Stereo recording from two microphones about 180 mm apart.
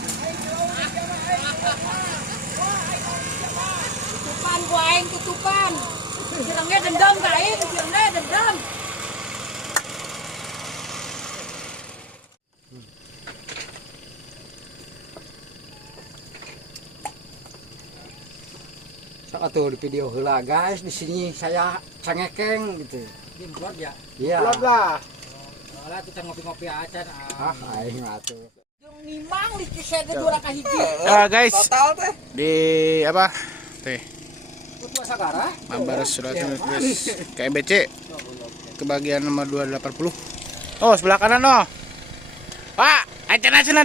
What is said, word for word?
Tutupan của anh, tutupan. Chưa nghe dendam cái, chưa nghe dendam. Saat tuh di video heula guys, di sini saya cengekeng gitu. Dimplot ya? Iya. Dimplot lah. Soalnya kita ngopi-ngopi aja. Ah, aing atuh. Jeung nimang di kisahnya dua ka hiji. Ah guys. Total teh. Di apa? Teh. Kutua Sagara. Mabar surat tulis K M B C. Kebagian nomor dua ratus delapan puluh. Oh, sebelah kanan noh. Pak, acan-acan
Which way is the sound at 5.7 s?
25° right (ahead or behind).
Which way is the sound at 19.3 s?
70° right (ahead or behind).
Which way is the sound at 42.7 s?
5° right (ahead or behind).